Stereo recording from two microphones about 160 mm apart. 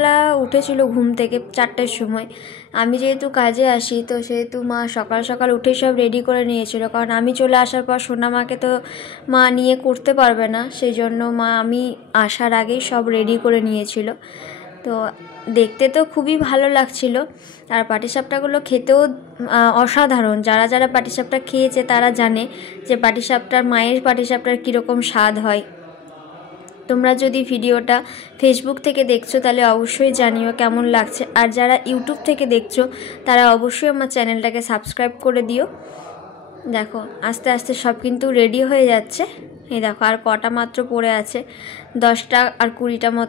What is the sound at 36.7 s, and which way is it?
A woman's voice, 35° left (ahead or behind).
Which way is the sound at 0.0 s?
35° left (ahead or behind).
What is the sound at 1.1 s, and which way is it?
A woman's voice, 35° left (ahead or behind).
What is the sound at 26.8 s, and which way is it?
A woman's voice, 35° left (ahead or behind).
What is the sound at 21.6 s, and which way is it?
A woman's voice, 35° left (ahead or behind).